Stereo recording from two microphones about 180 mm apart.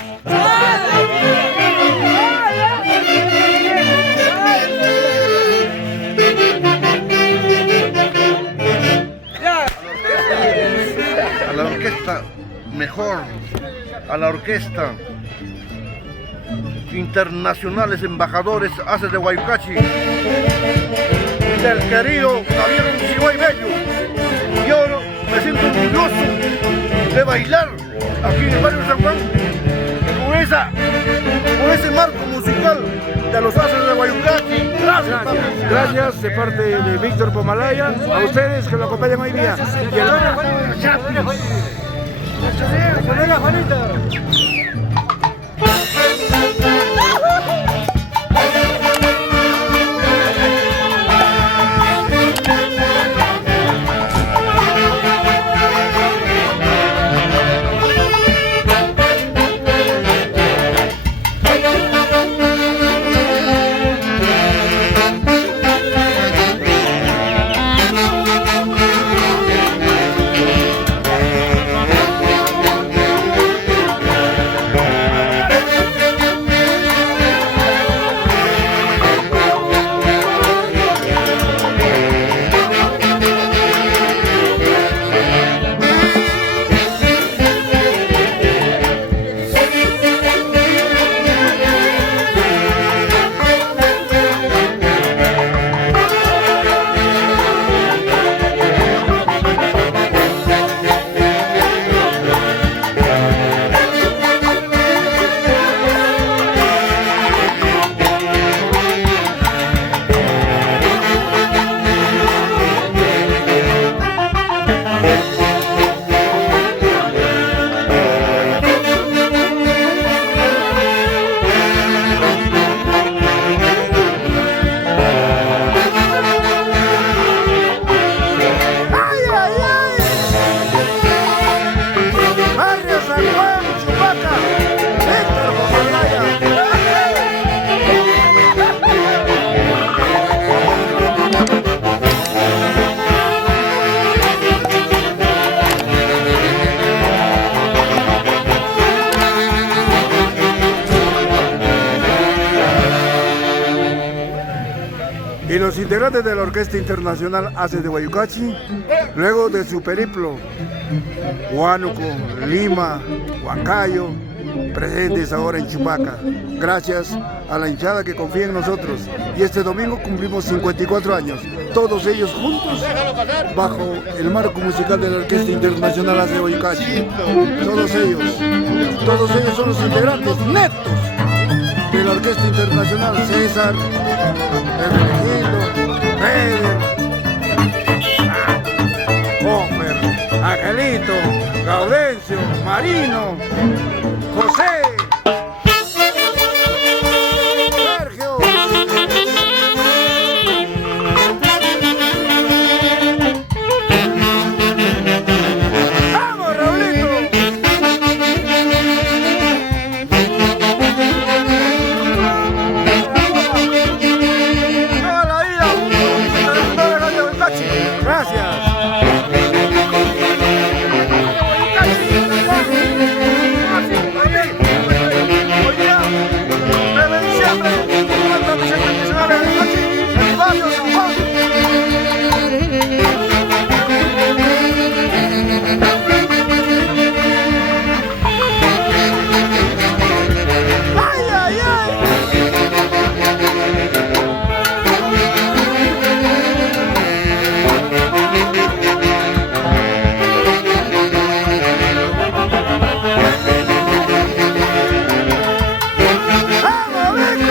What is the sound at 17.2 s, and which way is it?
Speech, centre (ahead or behind).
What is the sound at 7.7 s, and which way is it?
Music, 45° left (ahead or behind).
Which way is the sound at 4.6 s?
65° left (ahead or behind).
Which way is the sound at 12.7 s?
Centre (ahead or behind).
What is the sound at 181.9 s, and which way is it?
Music, 25° right (ahead or behind).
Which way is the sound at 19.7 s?
55° left (ahead or behind).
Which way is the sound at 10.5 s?
65° left (ahead or behind).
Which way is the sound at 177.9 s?
25° right (ahead or behind).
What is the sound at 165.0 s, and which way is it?
Music, 20° right (ahead or behind).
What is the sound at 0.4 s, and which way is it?
Music, 30° right (ahead or behind).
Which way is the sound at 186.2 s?
20° right (ahead or behind).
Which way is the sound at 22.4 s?
55° left (ahead or behind).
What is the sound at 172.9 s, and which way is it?
Speech, 50° right (ahead or behind).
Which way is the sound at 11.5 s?
Centre (ahead or behind).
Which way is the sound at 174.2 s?
25° right (ahead or behind).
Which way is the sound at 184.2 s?
25° right (ahead or behind).